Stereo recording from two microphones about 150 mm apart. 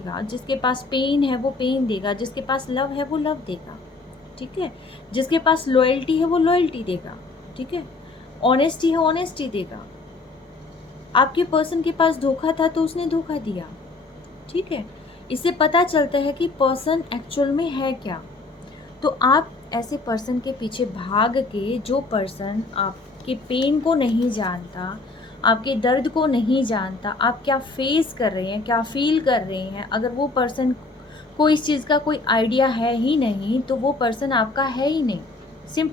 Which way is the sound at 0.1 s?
30° left (ahead or behind).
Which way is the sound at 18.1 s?
30° left (ahead or behind).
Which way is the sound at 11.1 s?
35° left (ahead or behind).